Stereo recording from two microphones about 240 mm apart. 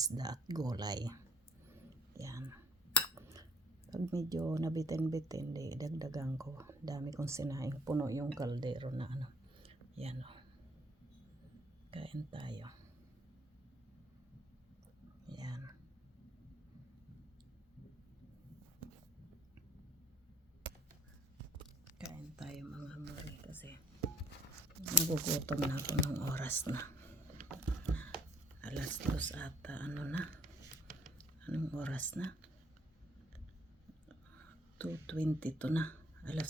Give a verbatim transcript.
isda at gulay. Yan. Pag medyo nabitin-bitin, di dagdagan ko. Dami kong sinaing. Puno yung kaldero na ano. Yan o. Kain tayo. Yan. Kain tayo mga mori kasi nagugutom na ako ng oras na. Alas dos ata. Ano na? Anong oras na? two twenty-two na. Alas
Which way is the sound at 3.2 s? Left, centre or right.
Centre.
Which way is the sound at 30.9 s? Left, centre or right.
Centre.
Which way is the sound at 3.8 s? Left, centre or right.
Centre.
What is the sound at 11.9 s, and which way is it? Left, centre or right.
Speech, right.